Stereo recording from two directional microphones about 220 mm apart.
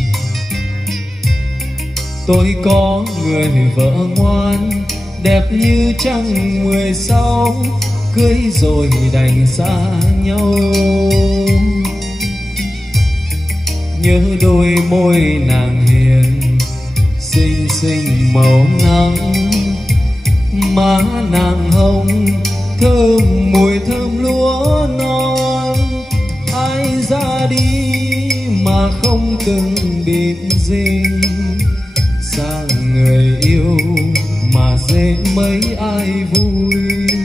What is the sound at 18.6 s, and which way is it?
Music, centre (ahead or behind).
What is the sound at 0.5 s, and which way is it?
Music, centre (ahead or behind).